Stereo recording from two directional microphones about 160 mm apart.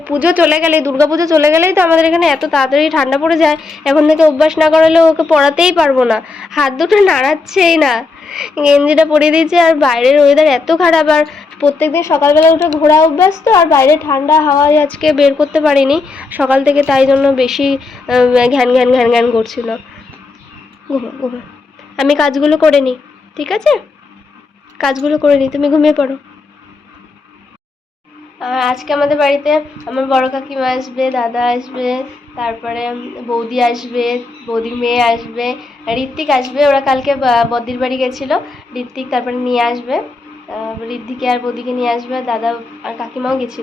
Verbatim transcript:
পুজো চলে গেলে, দুর্গা পুজো চলে গেলেই তো আমাদের এখানে এত তাড়াতাড়ি ঠান্ডা পড়ে যায়, এখন থেকে অভ্যাস না করালে ওকে পড়াতেই পারবো না, হাত দুটো নাড়াচ্ছেই না। গেঞ্জিটা পরিয়ে দিয়েছে, আর বাইরের ওয়েদার এত খারাপ, আর প্রত্যেকদিন সকালবেলা উঠে ঘোরা অভ্যাস তো, আর বাইরে ঠান্ডা হাওয়ায় আজকে বের করতে পারিনি সকাল থেকে, তাই জন্য বেশি ঘ্যান ঘ্যান ঘ্যান ঘ্যান করছিল। ঘুমা ঘুমা, আমি কাজগুলো করে নিই, ঠিক আছে? কাজগুলো করে নিই, তুমি ঘুমিয়ে পড়ো। আর আজকে আমাদের বাড়িতে আমার বড় কাকিমা আসবে, দাদা আসবে, তারপরে বৌদি আসবে, বৌদির মেয়ে আসবে, ঋত্বিক আসবে। ওরা কালকে বদ্দির বাড়ি গেছিলো, ঋত্বিক তারপরে নিয়ে আসবে, ঋদ্ধিকে আর বৌদিকে নিয়ে আসবে, দাদা আর কাকিমাও গেছিল।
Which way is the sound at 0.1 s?
10° right (ahead or behind).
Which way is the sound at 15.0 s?
Centre (ahead or behind).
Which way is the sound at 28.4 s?
Centre (ahead or behind).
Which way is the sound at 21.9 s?
Centre (ahead or behind).